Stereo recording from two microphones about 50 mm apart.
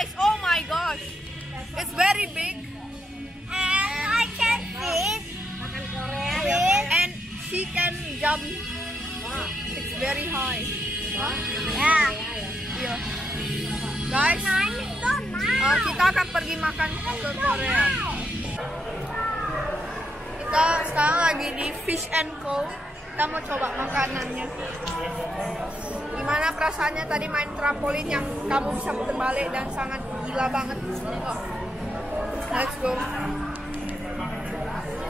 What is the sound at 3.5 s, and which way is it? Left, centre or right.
Child singing, right.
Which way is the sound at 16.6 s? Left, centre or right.
Right.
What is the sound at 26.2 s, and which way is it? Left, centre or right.
A woman's voice, centre.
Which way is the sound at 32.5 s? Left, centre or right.
Right.